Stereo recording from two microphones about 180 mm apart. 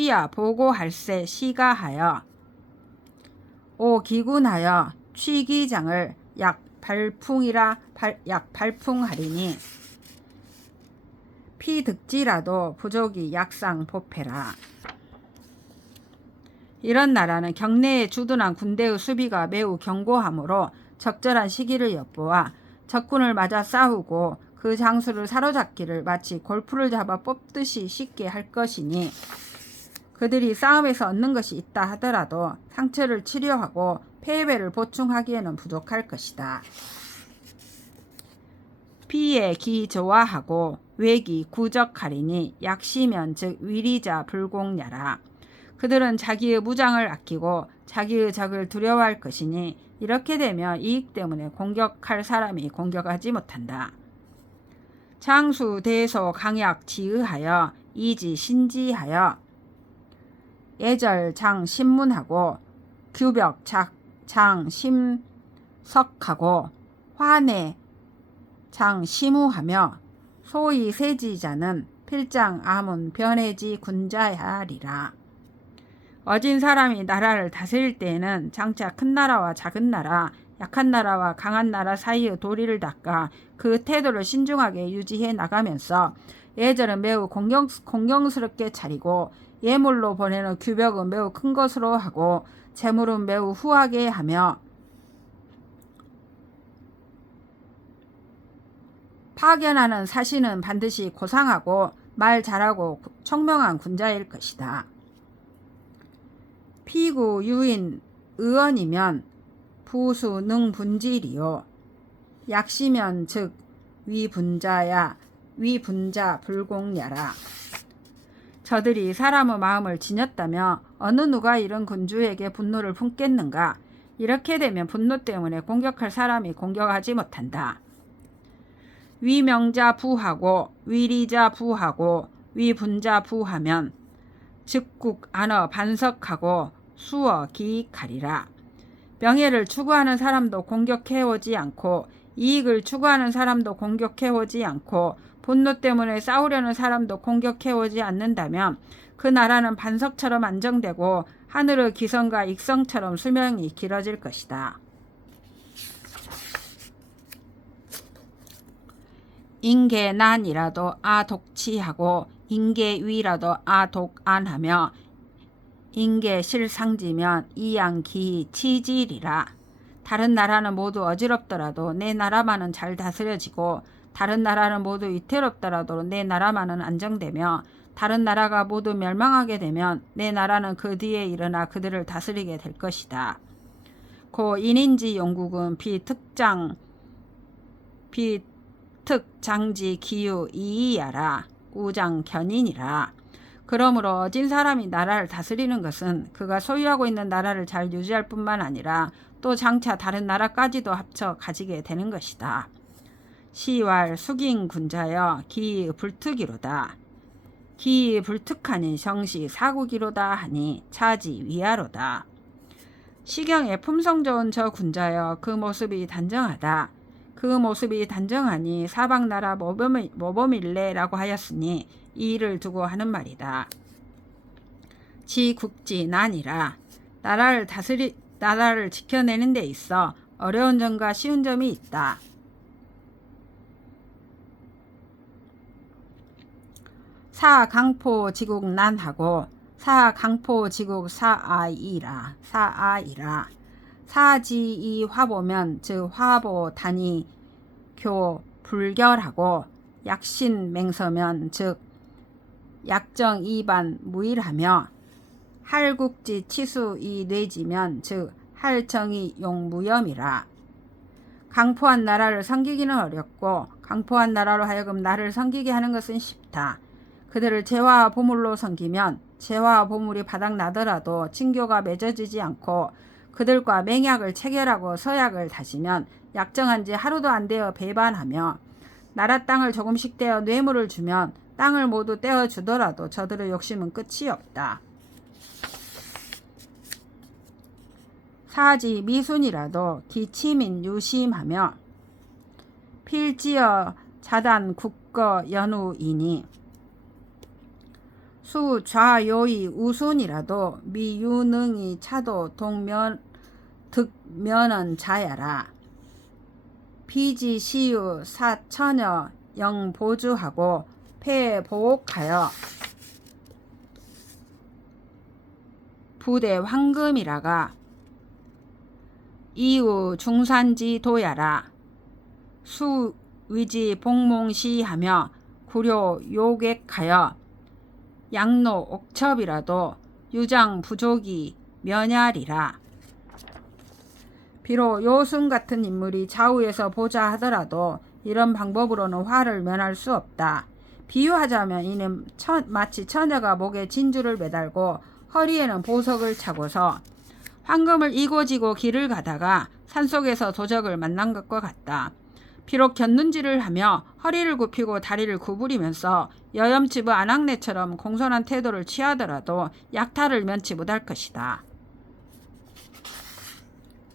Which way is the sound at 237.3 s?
15° right (ahead or behind).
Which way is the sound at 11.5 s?
10° right (ahead or behind).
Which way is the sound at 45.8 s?
5° right (ahead or behind).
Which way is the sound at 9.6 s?
10° left (ahead or behind).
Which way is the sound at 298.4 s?
15° right (ahead or behind).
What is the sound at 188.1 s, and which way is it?
Speech, 5° right (ahead or behind).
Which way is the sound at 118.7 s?
5° right (ahead or behind).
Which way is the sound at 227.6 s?
5° right (ahead or behind).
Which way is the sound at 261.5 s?
15° right (ahead or behind).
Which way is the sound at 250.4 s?
15° right (ahead or behind).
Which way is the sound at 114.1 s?
20° right (ahead or behind).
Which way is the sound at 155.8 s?
15° right (ahead or behind).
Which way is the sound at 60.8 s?
15° right (ahead or behind).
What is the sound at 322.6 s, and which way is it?
Speech, 5° right (ahead or behind).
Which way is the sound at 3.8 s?
15° right (ahead or behind).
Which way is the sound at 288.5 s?
15° right (ahead or behind).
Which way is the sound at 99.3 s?
15° right (ahead or behind).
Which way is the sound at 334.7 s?
15° right (ahead or behind).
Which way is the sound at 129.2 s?
5° right (ahead or behind).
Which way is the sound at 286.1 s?
10° left (ahead or behind).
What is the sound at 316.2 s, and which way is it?
Speech, 5° left (ahead or behind).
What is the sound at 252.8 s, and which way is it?
A woman's voice, 20° right (ahead or behind).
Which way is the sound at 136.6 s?
5° right (ahead or behind).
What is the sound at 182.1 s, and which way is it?
Speech, 10° right (ahead or behind).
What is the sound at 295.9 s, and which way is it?
Speech, 10° right (ahead or behind).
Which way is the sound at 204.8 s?
5° right (ahead or behind).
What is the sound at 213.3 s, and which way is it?
A woman's voice, 5° right (ahead or behind).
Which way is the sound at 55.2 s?
5° right (ahead or behind).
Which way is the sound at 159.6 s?
Centre (ahead or behind).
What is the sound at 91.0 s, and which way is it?
A woman's voice, 15° right (ahead or behind).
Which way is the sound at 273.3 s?
10° right (ahead or behind).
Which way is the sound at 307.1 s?
15° right (ahead or behind).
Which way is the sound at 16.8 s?
5° right (ahead or behind).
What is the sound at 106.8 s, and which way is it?
A woman's voice, 10° right (ahead or behind).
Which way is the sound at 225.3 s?
5° right (ahead or behind).